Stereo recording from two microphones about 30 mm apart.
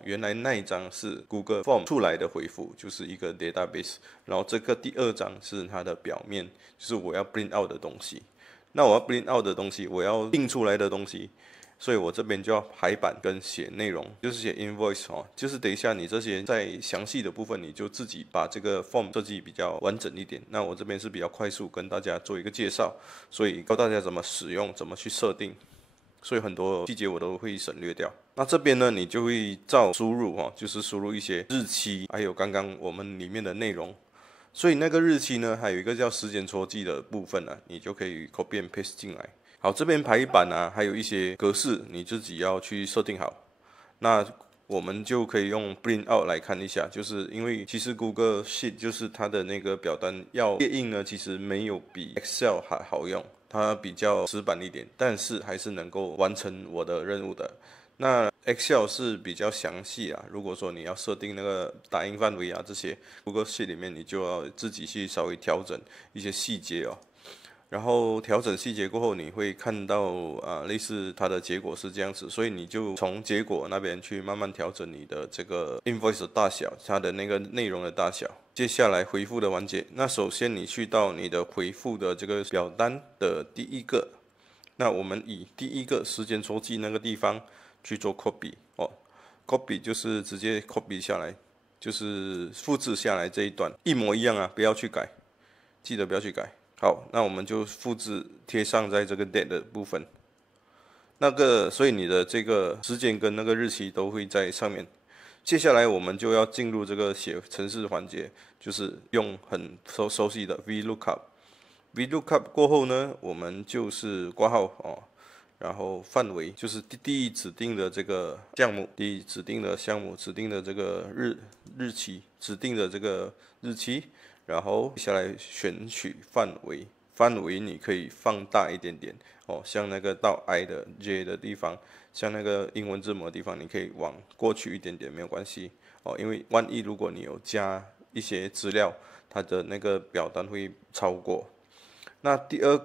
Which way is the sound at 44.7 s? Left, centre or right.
Centre.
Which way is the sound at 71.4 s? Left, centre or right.
Centre.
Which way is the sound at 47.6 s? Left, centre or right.
Right.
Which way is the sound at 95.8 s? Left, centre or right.
Centre.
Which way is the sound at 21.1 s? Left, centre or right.
Centre.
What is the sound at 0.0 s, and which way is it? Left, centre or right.
Speech, centre.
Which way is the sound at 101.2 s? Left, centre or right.
Right.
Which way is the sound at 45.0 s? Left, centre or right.
Centre.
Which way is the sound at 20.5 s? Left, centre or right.
Right.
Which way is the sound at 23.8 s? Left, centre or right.
Centre.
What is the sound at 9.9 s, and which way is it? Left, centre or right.
Speech, centre.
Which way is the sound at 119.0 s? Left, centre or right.
Right.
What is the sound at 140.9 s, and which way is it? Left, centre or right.
Speech, right.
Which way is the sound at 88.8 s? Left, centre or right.
Centre.